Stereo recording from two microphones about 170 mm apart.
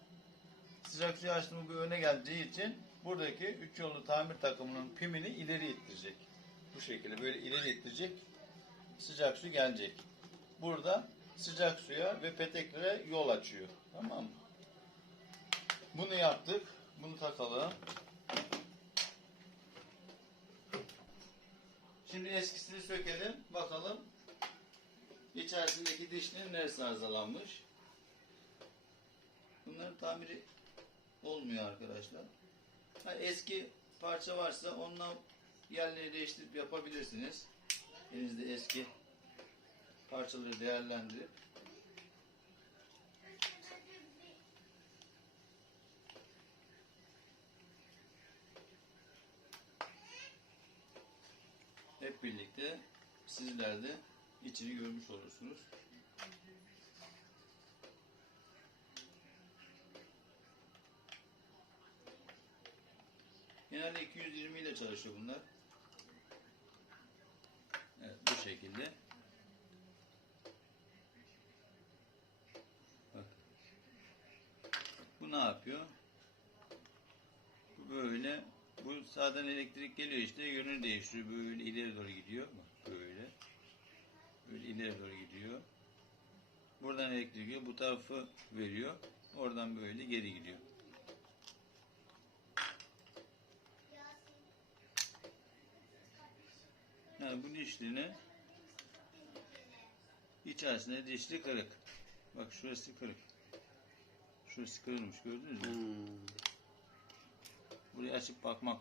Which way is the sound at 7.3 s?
35° left (ahead or behind).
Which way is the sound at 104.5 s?
60° left (ahead or behind).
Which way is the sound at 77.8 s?
75° left (ahead or behind).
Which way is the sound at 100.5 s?
65° left (ahead or behind).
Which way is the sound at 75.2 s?
65° left (ahead or behind).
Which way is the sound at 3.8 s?
25° left (ahead or behind).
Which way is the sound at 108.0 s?
65° left (ahead or behind).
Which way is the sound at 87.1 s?
80° left.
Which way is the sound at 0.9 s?
20° left (ahead or behind).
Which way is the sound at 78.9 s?
75° left (ahead or behind).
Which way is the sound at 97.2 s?
65° left (ahead or behind).